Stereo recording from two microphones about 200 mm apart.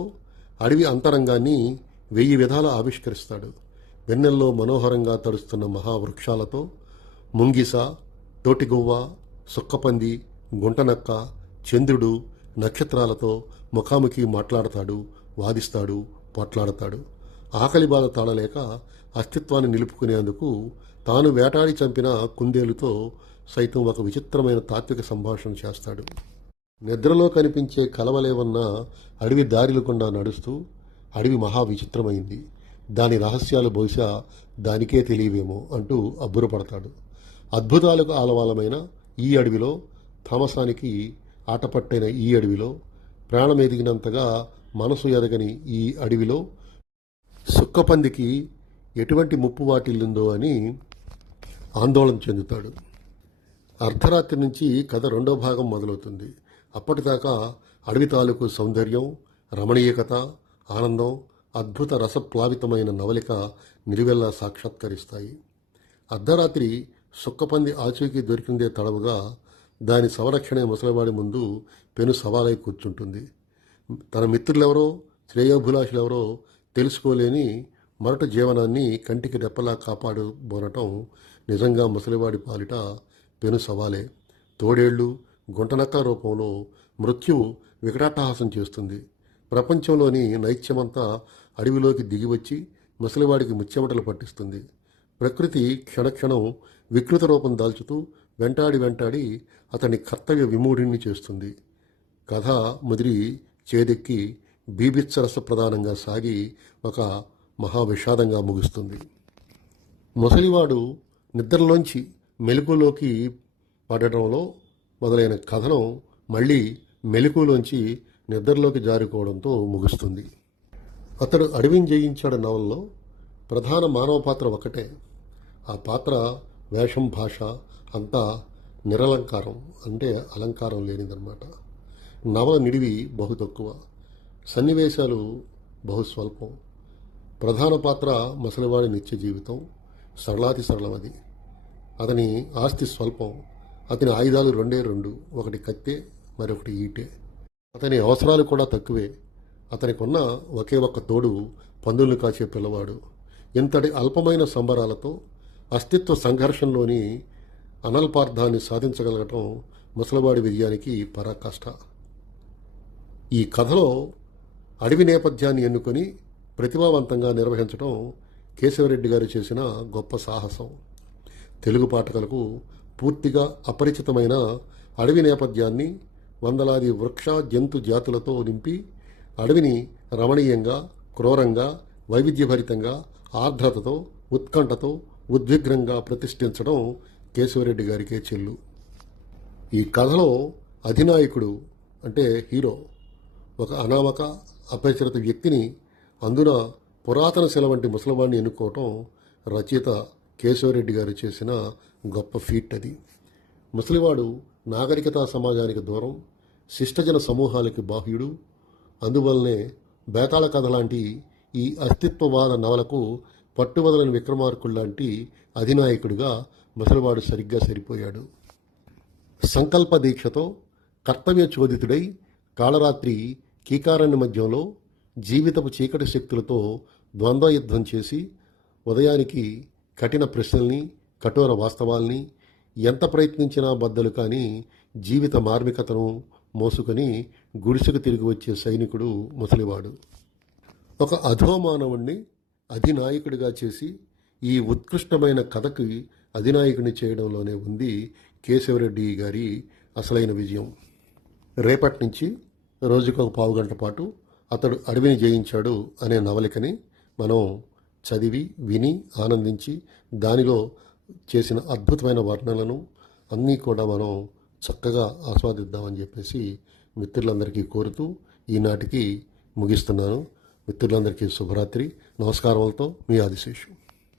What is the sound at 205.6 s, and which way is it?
A man's voice, 45° left (ahead or behind).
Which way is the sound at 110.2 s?
35° left (ahead or behind).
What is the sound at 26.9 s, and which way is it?
A man's voice, 30° left (ahead or behind).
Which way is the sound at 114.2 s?
50° left (ahead or behind).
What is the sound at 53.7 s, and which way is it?
Speech, 35° left (ahead or behind).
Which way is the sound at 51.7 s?
40° left (ahead or behind).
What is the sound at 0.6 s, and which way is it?
A man's voice, 55° left (ahead or behind).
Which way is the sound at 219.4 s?
45° left (ahead or behind).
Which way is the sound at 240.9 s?
45° left (ahead or behind).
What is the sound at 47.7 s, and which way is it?
Speech, 50° left (ahead or behind).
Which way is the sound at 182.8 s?
50° left (ahead or behind).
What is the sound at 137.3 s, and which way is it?
A man's voice, 45° left (ahead or behind).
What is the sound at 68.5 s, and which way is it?
Speech, 50° left (ahead or behind).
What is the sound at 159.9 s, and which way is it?
Speech, 50° left (ahead or behind).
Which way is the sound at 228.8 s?
45° left (ahead or behind).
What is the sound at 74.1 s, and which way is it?
Speech, 55° left (ahead or behind).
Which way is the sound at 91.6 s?
50° left (ahead or behind).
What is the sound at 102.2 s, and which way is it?
Speech, 55° left (ahead or behind).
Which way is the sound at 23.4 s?
55° left (ahead or behind).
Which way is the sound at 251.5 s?
30° left (ahead or behind).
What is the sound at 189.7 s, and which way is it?
Speech, 35° left (ahead or behind).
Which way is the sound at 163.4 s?
50° left (ahead or behind).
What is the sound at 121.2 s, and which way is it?
Speech, 35° left (ahead or behind).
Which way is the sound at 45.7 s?
40° left (ahead or behind).